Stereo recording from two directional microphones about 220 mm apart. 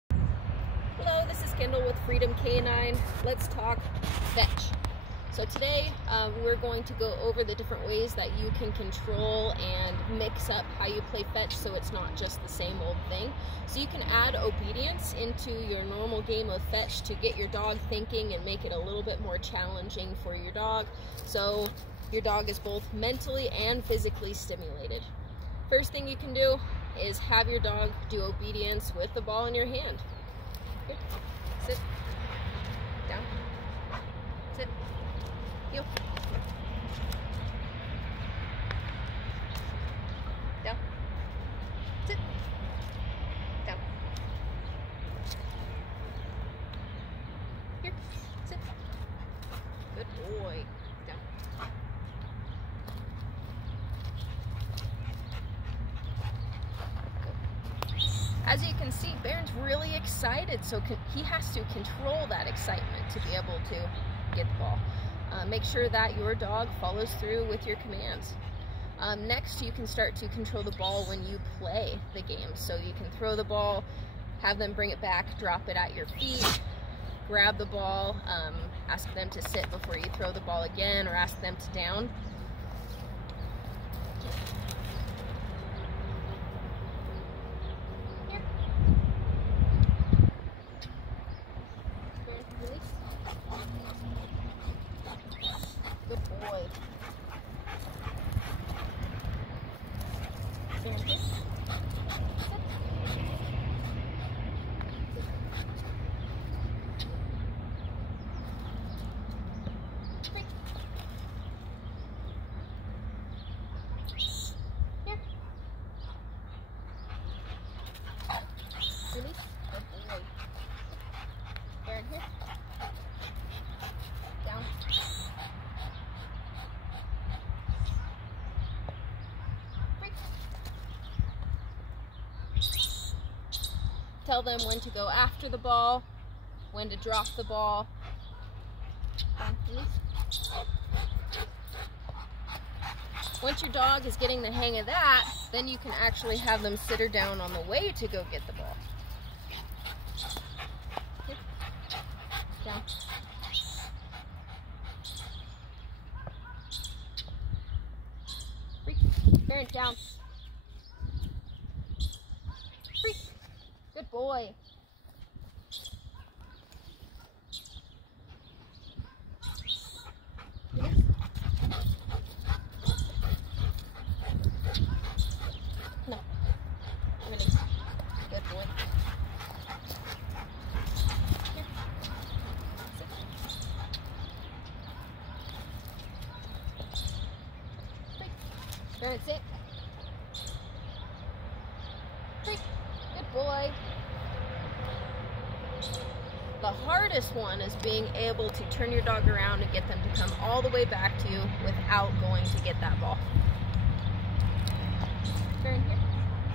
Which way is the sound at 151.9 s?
20° left (ahead or behind).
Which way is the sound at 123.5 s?
30° left (ahead or behind).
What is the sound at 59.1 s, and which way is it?
A woman's voice, 15° left (ahead or behind).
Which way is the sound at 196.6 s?
20° left (ahead or behind).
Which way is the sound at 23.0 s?
25° left (ahead or behind).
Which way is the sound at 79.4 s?
10° left (ahead or behind).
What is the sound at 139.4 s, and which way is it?
Dog, 15° left (ahead or behind).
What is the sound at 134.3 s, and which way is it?
Speech, 25° left (ahead or behind).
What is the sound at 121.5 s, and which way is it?
Dog, 20° left (ahead or behind).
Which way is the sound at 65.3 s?
15° left (ahead or behind).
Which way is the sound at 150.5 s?
5° left (ahead or behind).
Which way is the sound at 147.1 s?
15° left (ahead or behind).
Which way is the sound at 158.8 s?
20° left (ahead or behind).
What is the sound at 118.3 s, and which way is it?
Dog, 20° left (ahead or behind).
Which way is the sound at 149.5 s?
25° left (ahead or behind).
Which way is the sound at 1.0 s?
25° left (ahead or behind).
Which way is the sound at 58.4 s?
15° left (ahead or behind).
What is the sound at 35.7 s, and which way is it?
Chop, 10° left (ahead or behind).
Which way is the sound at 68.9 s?
15° left (ahead or behind).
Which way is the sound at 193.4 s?
25° left (ahead or behind).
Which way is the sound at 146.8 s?
5° left (ahead or behind).